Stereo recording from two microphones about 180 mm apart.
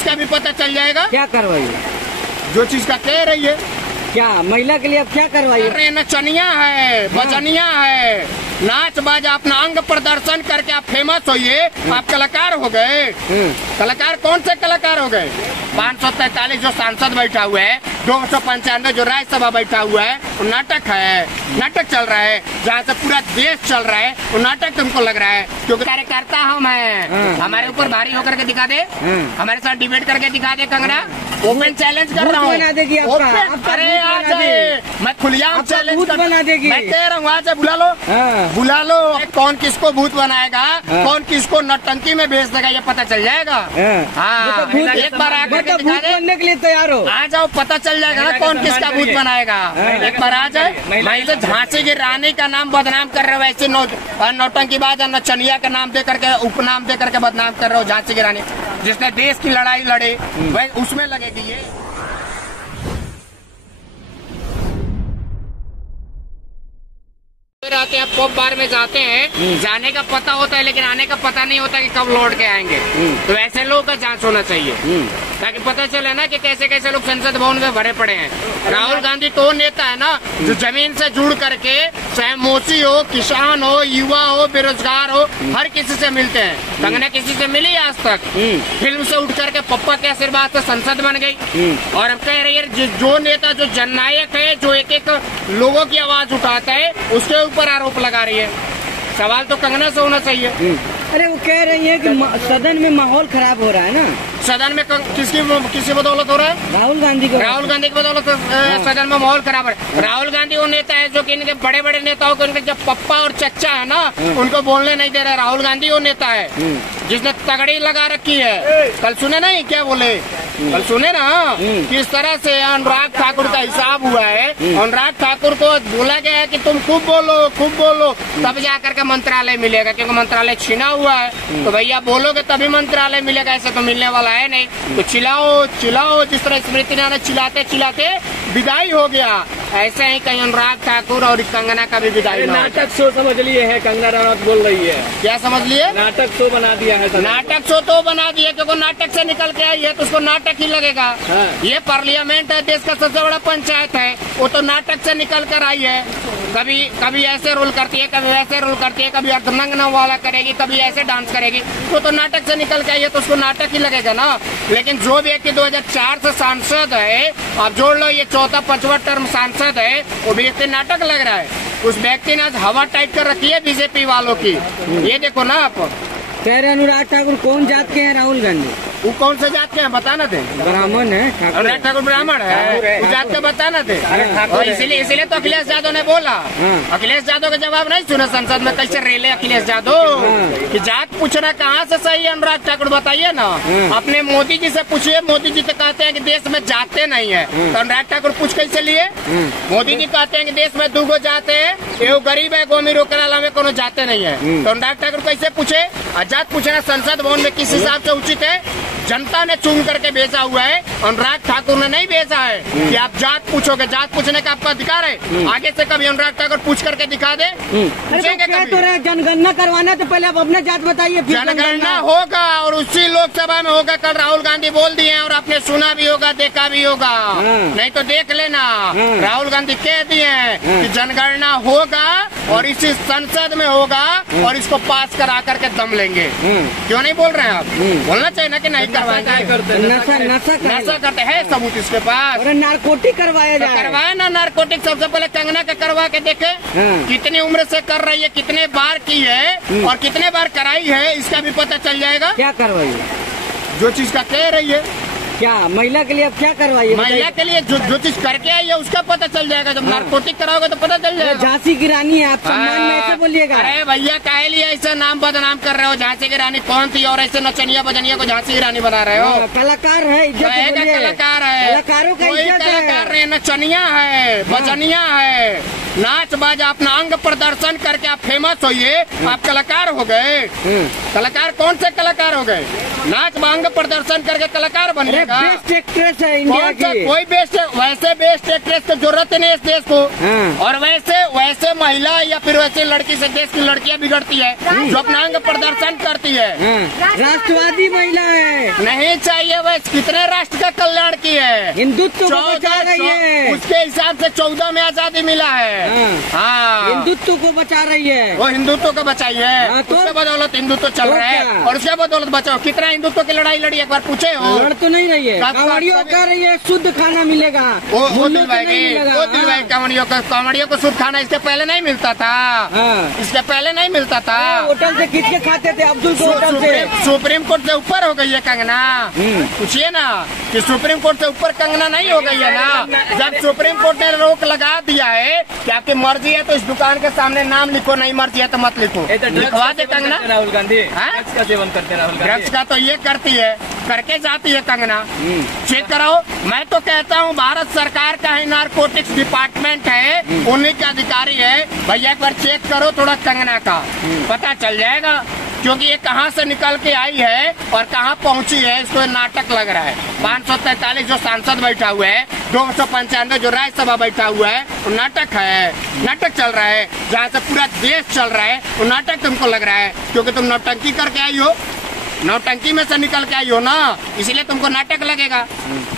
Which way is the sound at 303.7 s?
5° left (ahead or behind).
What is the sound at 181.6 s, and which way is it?
Speech, 10° left (ahead or behind).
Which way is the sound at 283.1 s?
5° left (ahead or behind).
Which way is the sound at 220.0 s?
55° right (ahead or behind).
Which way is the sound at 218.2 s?
5° left (ahead or behind).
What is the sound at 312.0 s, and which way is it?
Speech, 5° left (ahead or behind).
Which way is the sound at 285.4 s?
65° right (ahead or behind).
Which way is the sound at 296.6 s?
70° right (ahead or behind).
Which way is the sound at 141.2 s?
5° left (ahead or behind).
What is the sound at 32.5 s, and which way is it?
Speech, 65° right (ahead or behind).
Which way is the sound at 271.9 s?
70° right (ahead or behind).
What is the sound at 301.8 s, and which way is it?
Speech, 65° right (ahead or behind).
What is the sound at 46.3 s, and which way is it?
Speech, 65° right (ahead or behind).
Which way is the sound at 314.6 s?
60° right (ahead or behind).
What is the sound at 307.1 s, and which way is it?
A man's voice, 65° right (ahead or behind).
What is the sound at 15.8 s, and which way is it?
Speech, centre (ahead or behind).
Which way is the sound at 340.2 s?
65° right (ahead or behind).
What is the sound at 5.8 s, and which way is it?
Speech, 5° left (ahead or behind).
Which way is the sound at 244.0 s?
5° left (ahead or behind).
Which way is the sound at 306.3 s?
5° left (ahead or behind).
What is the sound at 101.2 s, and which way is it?
Speech, 55° right (ahead or behind).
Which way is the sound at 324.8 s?
65° right (ahead or behind).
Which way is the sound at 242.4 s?
60° right (ahead or behind).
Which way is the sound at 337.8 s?
10° left (ahead or behind).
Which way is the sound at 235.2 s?
5° left (ahead or behind).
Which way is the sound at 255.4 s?
60° right (ahead or behind).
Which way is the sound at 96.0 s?
5° left (ahead or behind).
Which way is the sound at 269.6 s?
65° right (ahead or behind).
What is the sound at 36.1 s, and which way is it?
Speech, 70° right (ahead or behind).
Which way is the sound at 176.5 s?
65° right (ahead or behind).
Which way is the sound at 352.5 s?
10° left (ahead or behind).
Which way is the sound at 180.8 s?
65° right (ahead or behind).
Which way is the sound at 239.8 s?
65° right (ahead or behind).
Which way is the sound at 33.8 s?
10° left (ahead or behind).